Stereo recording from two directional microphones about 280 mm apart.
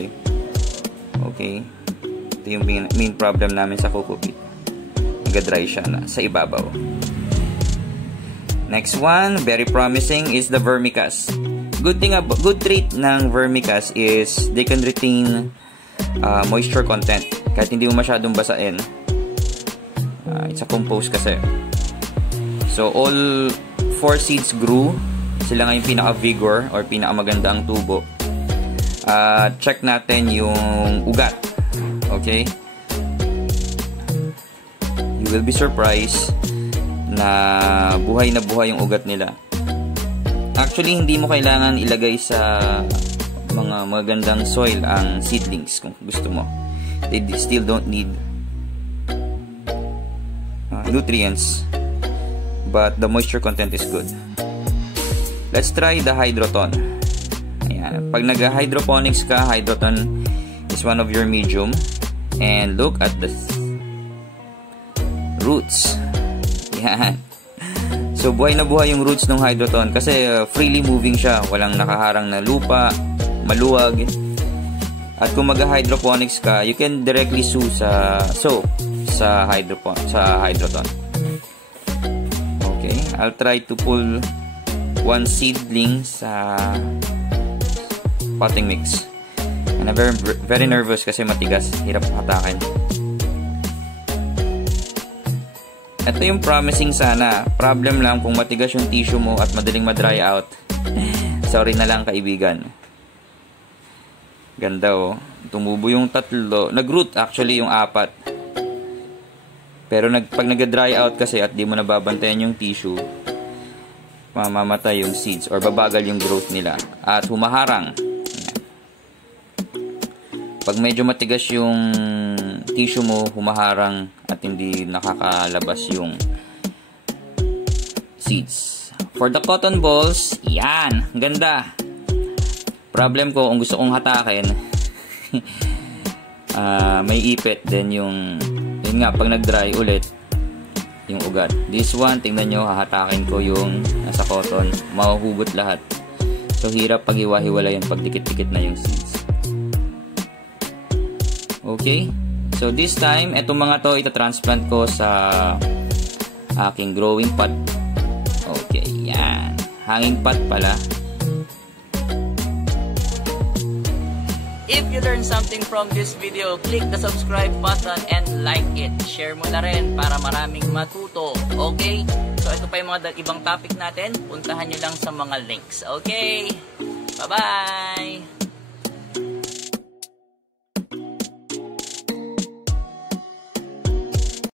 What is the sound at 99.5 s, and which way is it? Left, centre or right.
Speech, centre.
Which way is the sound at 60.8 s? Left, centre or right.
Centre.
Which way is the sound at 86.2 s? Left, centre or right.
Centre.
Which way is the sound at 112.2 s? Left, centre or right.
Right.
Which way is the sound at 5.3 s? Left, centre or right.
Centre.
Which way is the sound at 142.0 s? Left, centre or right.
Centre.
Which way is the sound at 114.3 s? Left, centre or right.
Centre.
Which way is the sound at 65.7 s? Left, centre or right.
Right.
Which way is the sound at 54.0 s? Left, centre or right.
Centre.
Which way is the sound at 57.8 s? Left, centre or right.
Centre.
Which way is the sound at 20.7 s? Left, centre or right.
Centre.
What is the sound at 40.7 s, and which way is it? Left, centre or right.
Speech, right.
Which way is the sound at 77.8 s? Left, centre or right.
Centre.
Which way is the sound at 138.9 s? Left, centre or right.
Centre.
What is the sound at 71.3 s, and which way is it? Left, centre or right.
Speech, centre.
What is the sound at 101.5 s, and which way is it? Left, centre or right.
Speech, centre.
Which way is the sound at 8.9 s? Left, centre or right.
Centre.